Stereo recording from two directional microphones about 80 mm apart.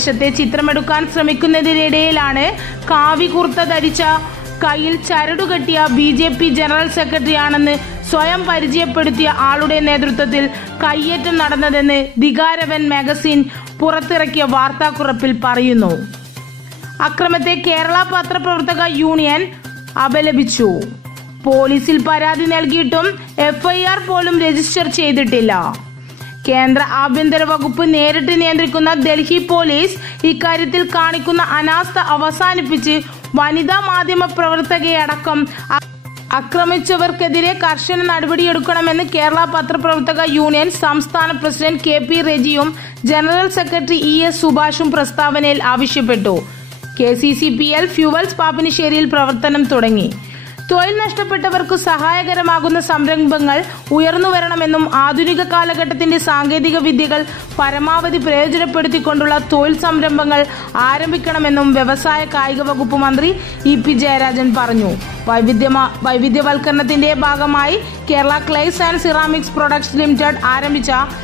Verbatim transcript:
ത്തെ ചിത്രമെടുക്കാൻ ശ്രമിക്കുന്നതിനിടയിലാണ് കാവി കുർത്ത ധരിച്ച കയ്യിൽ ചരടുകെട്ടിയ ബി ജെ പി ജനറൽ സെക്രട്ടറിയാണെന്ന് സ്വയം പരിചയപ്പെടുത്തിയ ആളുടെ നേതൃത്വത്തിൽ കയ്യേറ്റം നടന്നതെന്ന് ദിഗാരവൻ മാഗസിൻ പുറത്തിറക്കിയ വാർത്താക്കുറിപ്പിൽ പറയുന്നു. അക്രമത്തെ കേരള പത്രപ്രവർത്തക യൂണിയൻ അപലപിച്ചു. പോലീസിൽ പരാതി നൽകിയിട്ടും എഫ് ഐ ആർ പോലും രജിസ്റ്റർ ചെയ്തിട്ടില്ല. കേന്ദ്ര ആഭ്യന്തര വകുപ്പ് നേരിട്ട് നിയന്ത്രിക്കുന്ന ഡൽഹി പോലീസ് ഇക്കാര്യത്തിൽ കാണിക്കുന്ന അനാസ്ഥ അവസാനിപ്പിച്ച് വനിതാ മാധ്യമ പ്രവർത്തകയടക്കം ആക്രമിച്ചവർക്കെതിരെ കർശന നടപടിയെടുക്കണമെന്ന് കേരള പത്രപ്രവർത്തക യൂണിയൻ സംസ്ഥാന president K P റെജിയും general secretary E S സുഭാഷും പ്രസ്താവനയിൽ ആവശ്യപ്പെട്ടു. K C C P L fuels പാപ്പിനിശ്ശേരിയിൽ പ്രവർത്തനം തുടങ്ങി. തൊഴിൽ നഷ്ടപ്പെട്ടവർക്ക് സഹായകരമാകുന്ന സംരംഭങ്ങൾ ഉയർന്നുവരണമെന്നും ആധുനിക കാലഘട്ടത്തിന്റെ സാങ്കേതിക വിദ്യകൾ പരമാവധി പ്രയോജനപ്പെടുത്തിക്കൊണ്ടുള്ള തൊഴിൽ സംരംഭങ്ങൾ ആരംഭിക്കണമെന്നും വ്യവസായ കായിക വകുപ്പ് മന്ത്രി ഇ പി ജയരാജൻ പറഞ്ഞു. വൈവിധ്യമ വൈവിധ്യവൽക്കരണത്തിന്റെ ഭാഗമായി Kerala clays and ceramics products limited ആരംഭിച്ച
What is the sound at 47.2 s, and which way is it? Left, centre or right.
Speech, left.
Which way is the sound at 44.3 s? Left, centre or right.
Centre.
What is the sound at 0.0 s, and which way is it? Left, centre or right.
A woman's voice, left.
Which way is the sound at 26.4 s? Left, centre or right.
Left.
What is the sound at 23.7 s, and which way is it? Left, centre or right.
Speech, left.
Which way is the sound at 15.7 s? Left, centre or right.
Centre.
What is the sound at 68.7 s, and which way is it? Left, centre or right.
Speech, left.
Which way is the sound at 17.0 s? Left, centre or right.
Left.